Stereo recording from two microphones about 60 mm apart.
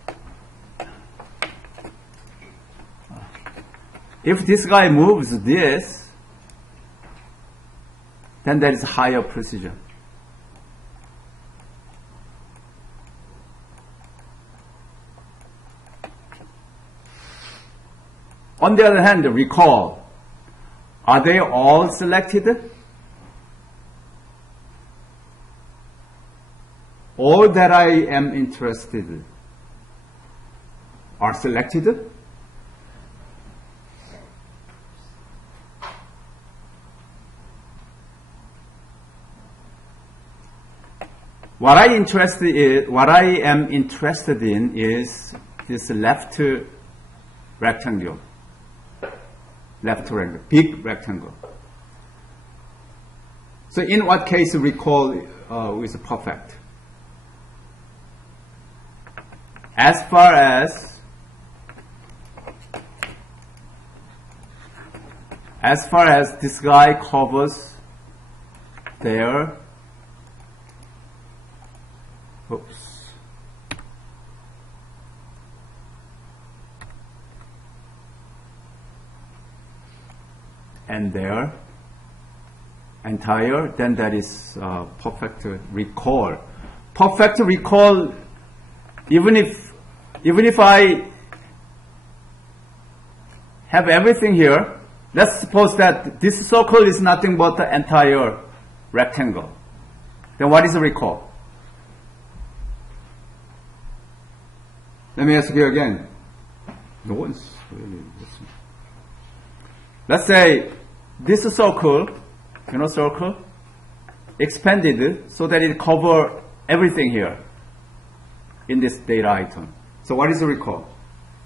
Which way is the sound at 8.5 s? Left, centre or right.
Left.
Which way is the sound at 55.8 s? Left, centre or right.
Left.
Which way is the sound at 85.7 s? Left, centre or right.
Left.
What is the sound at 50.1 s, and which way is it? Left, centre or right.
Speech, left.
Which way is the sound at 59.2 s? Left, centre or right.
Right.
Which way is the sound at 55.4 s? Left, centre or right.
Left.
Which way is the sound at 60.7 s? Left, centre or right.
Left.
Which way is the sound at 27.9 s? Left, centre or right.
Left.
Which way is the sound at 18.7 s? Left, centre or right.
Left.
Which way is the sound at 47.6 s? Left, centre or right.
Left.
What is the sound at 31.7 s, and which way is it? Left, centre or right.
A man's voice, left.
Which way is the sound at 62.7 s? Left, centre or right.
Right.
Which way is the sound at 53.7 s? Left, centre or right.
Left.